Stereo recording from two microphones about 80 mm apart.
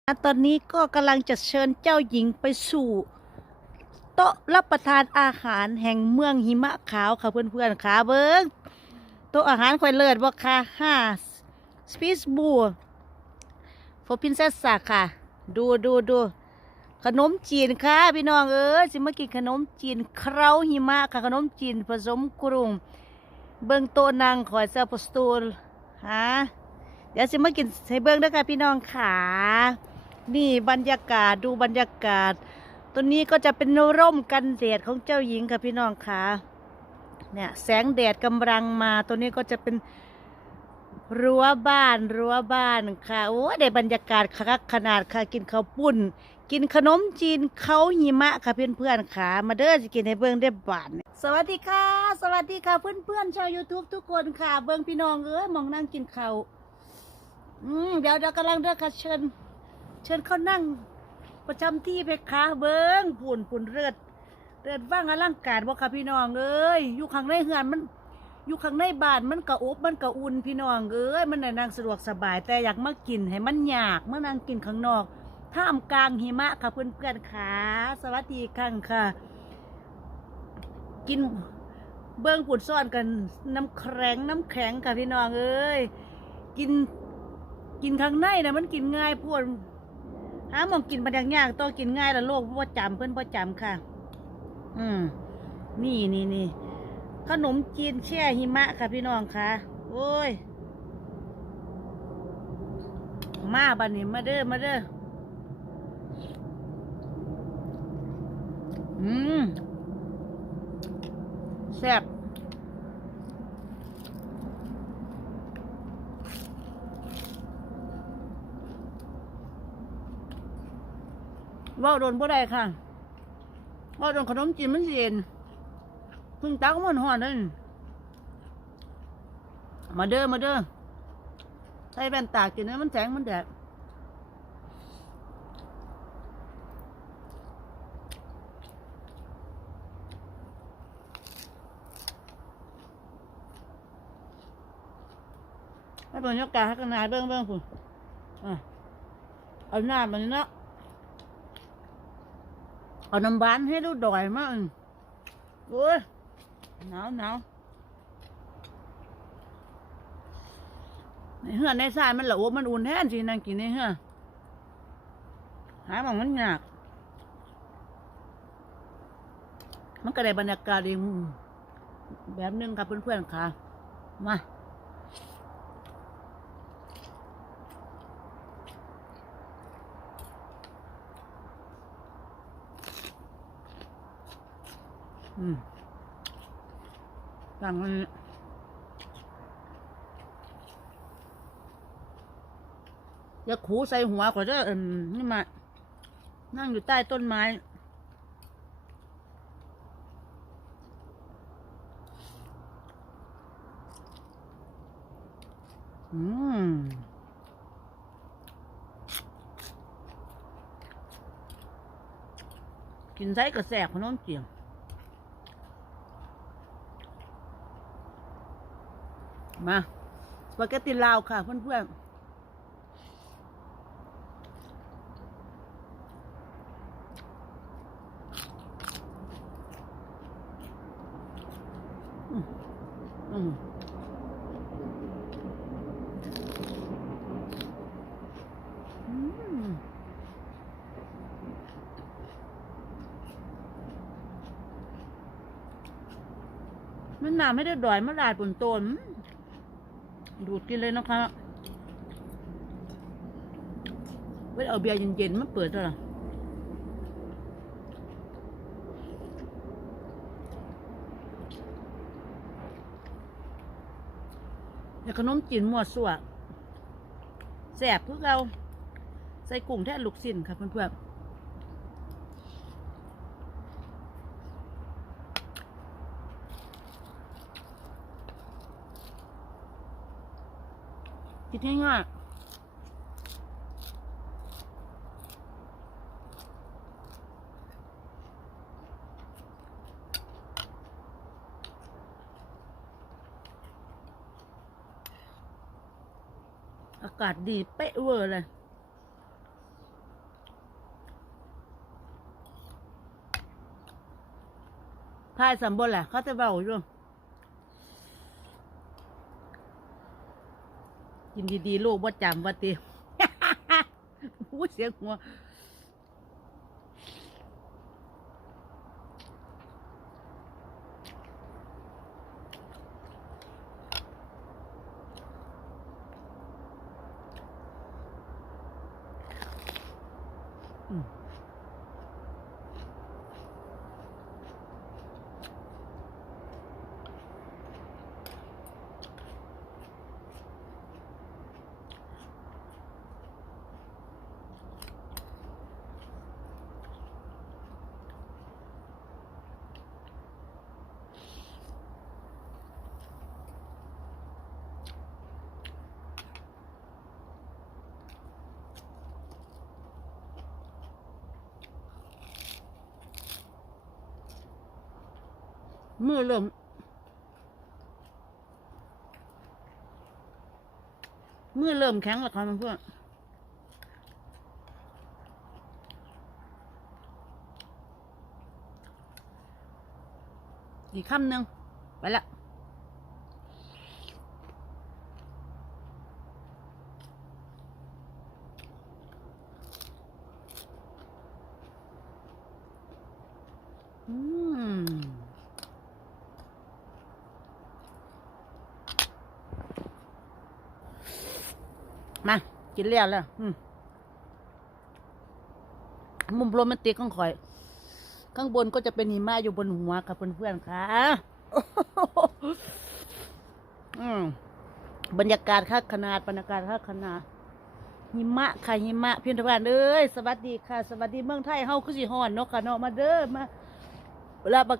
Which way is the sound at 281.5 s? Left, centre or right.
Right.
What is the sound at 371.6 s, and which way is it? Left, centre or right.
Speech, right.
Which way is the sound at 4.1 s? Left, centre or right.
Centre.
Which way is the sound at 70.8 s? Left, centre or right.
Right.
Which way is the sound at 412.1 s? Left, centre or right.
Centre.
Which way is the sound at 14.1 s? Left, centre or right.
Centre.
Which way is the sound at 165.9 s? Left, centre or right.
Right.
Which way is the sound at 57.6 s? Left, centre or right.
Right.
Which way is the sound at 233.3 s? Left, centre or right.
Right.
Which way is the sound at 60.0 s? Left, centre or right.
Right.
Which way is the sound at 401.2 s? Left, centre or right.
Right.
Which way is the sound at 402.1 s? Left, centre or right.
Centre.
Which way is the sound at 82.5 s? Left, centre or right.
Right.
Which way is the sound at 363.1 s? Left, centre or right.
Right.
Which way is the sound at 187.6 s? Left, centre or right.
Right.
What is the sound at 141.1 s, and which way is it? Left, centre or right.
Biting, right.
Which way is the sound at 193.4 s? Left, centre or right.
Right.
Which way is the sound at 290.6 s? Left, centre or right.
Left.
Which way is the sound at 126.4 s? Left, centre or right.
Right.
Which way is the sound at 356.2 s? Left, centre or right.
Left.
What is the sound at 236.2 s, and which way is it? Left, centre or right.
Crushing, right.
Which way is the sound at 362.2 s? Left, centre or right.
Right.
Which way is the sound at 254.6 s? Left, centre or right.
Right.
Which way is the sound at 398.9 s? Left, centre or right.
Left.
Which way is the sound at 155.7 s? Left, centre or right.
Right.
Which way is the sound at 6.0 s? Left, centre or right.
Centre.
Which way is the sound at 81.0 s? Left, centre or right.
Right.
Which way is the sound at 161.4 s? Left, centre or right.
Right.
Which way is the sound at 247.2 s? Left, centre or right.
Right.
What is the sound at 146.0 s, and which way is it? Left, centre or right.
A woman's voice, right.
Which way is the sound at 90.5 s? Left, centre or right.
Right.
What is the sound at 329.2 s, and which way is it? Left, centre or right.
Biting, right.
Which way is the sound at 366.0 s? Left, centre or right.
Right.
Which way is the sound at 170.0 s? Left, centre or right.
Right.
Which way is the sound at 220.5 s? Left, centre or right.
Right.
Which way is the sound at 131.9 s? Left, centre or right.
Right.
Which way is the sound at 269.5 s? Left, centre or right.
Right.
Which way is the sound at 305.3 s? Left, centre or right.
Right.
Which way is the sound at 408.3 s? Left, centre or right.
Left.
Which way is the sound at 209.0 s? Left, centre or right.
Right.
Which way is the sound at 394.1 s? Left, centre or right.
Right.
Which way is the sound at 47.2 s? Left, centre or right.
Centre.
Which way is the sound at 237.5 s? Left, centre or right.
Right.